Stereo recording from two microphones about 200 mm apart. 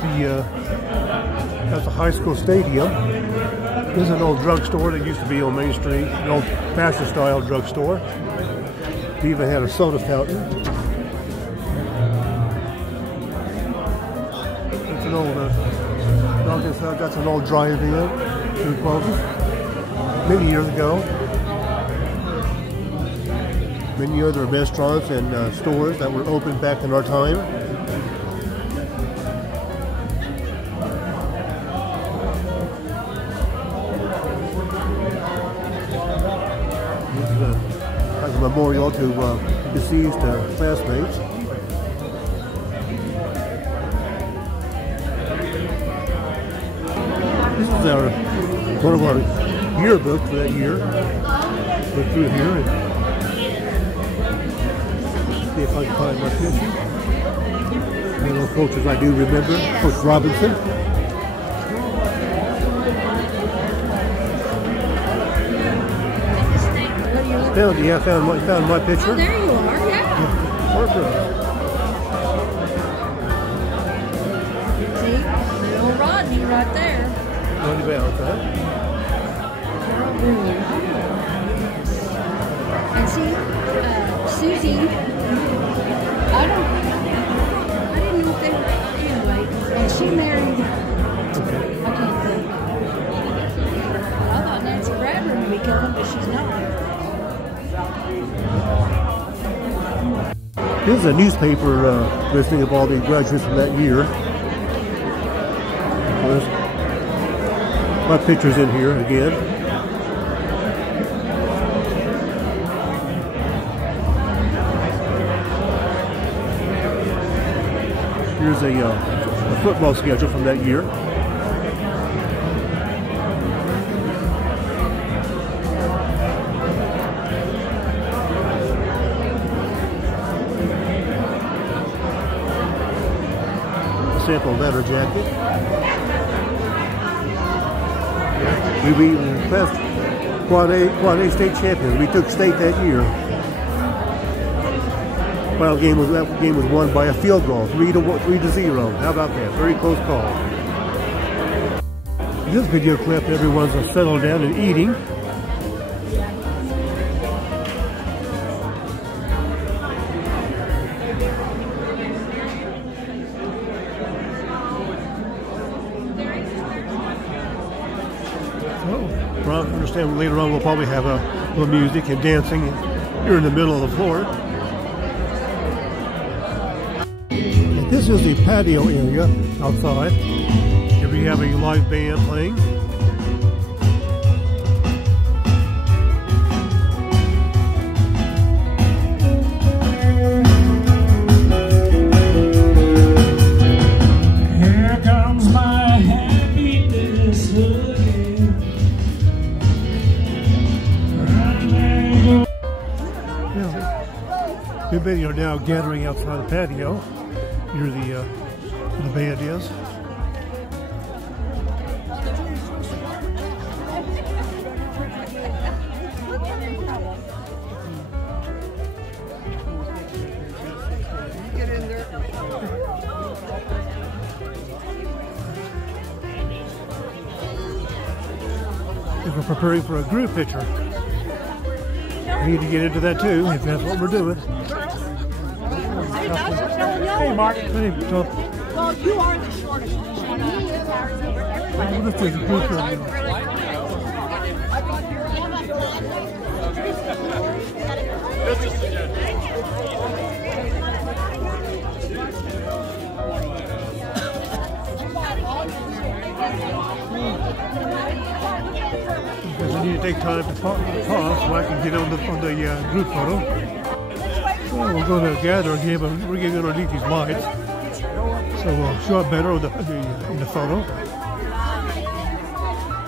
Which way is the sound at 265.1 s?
5° left (ahead or behind).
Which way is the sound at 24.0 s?
20° left (ahead or behind).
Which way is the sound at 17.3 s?
20° left (ahead or behind).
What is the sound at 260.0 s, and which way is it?
Speech, centre (ahead or behind).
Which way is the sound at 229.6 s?
10° left (ahead or behind).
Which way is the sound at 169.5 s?
Centre (ahead or behind).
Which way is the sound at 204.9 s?
5° left (ahead or behind).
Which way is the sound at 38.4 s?
15° left (ahead or behind).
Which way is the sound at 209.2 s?
Centre (ahead or behind).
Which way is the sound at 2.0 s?
5° left (ahead or behind).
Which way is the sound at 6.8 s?
10° left (ahead or behind).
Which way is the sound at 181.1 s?
10° left (ahead or behind).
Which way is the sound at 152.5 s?
15° left (ahead or behind).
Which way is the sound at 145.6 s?
15° left (ahead or behind).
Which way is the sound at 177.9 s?
20° left (ahead or behind).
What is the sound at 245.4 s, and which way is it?
Chatter, 25° left (ahead or behind).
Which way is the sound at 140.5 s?
15° left (ahead or behind).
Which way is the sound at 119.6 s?
10° left (ahead or behind).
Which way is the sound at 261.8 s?
5° left (ahead or behind).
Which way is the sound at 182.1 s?
5° left (ahead or behind).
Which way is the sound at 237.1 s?
10° left (ahead or behind).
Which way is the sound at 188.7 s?
5° right (ahead or behind).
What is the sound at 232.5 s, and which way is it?
Speech, 10° left (ahead or behind).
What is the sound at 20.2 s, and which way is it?
Speech, 15° left (ahead or behind).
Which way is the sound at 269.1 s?
5° left (ahead or behind).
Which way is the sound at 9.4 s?
15° left (ahead or behind).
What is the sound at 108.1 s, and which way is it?
Speech, 15° left (ahead or behind).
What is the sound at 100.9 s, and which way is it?
Speech, 15° left (ahead or behind).